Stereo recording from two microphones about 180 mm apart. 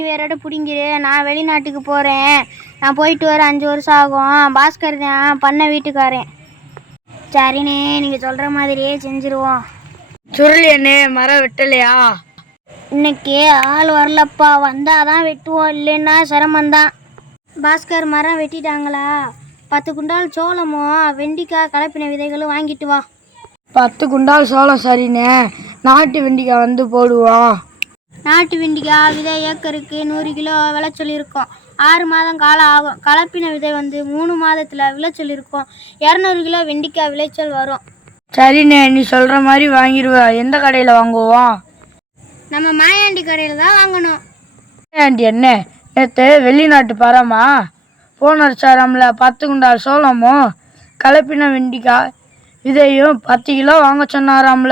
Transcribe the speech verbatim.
வேறோட பிடிங்கிரு, நான் வெளிநாட்டுக்கு போகிறேன், நான் போயிட்டு வர அஞ்சு வருஷம் ஆகும். பாஸ்கர் தான் பண்ண வீட்டுக்காரன். சரிண்ணே, நீங்கள் சொல்கிற மாதிரியே செஞ்சுருவோம். சுருளி அண்ணே, மரம் வெட்டலையா? இன்னைக்கு ஆள் வரலப்பா, வந்தால் தான் வெட்டுவோம், இல்லைன்னா சிரமந்தான். பாஸ்கர் மரம் வெட்டிட்டாங்களா? பத்து குண்டால் சோளமும் வெண்டிக்காய் கலப்பின விதைகளும் வாங்கிட்டு வா. பத்து குண்டால் சோளம் சரிண்ணே, நாட்டு வெண்டிக்காய் வந்து போடுவோம். நாட்டு வெண்டிக்காய் விதை ஏக்கருக்கு நூறு கிலோ விளைச்சல் இருக்கும். ஆறு மாதம் காலம் ஆகும். கலப்பின விதை வந்து மூணு மாதத்தில் விளைச்சல் இருக்கும். இரநூறு கிலோ வெண்டிக்காய் விளைச்சல் வரும். சரிண்ணே, நீ சொல்கிற மாதிரி வாங்கிடுவா. எந்த கடையில் வாங்குவோம்? நம்ம மாயாண்டி கடையில் தான் வாங்கணும். மாயாண்டி என்ன, நேற்று வெளிநாட்டு பரமா போன சாரம்ல பத்து குண்டால் சோளமும் கலப்பின வெண்டிக்காய் விதையும் பத்து கிலோ வாங்க சொன்னாராம்ல.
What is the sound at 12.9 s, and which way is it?
Speech, 25° right (ahead or behind).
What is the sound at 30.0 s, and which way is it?
A woman's voice, 30° left (ahead or behind).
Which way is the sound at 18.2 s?
35° left (ahead or behind).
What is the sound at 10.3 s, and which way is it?
Speech, 50° left (ahead or behind).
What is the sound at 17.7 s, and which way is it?
Speech, 45° left (ahead or behind).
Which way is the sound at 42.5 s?
50° left (ahead or behind).